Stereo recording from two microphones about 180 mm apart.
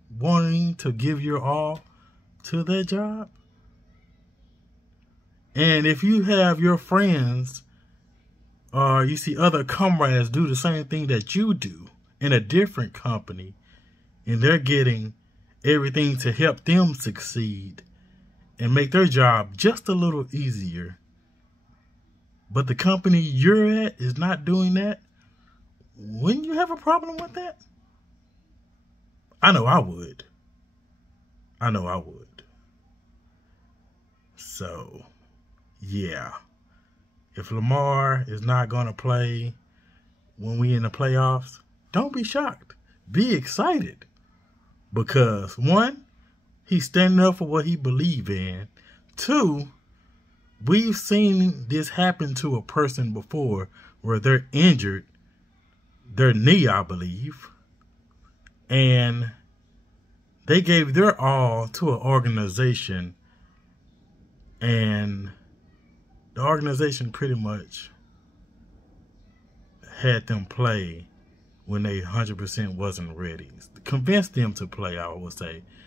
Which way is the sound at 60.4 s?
15° right (ahead or behind).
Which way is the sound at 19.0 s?
15° right (ahead or behind).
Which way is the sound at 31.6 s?
15° right (ahead or behind).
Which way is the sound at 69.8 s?
15° right (ahead or behind).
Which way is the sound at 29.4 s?
15° right (ahead or behind).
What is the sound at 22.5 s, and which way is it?
Speech, 15° right (ahead or behind).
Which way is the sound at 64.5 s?
15° right (ahead or behind).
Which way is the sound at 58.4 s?
15° right (ahead or behind).